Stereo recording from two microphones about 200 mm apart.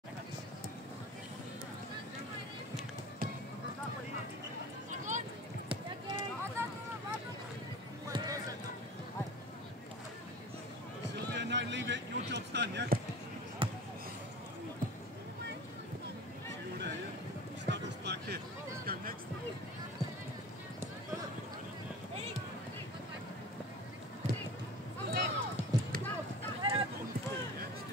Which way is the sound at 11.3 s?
60° right (ahead or behind).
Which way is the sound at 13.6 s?
25° right (ahead or behind).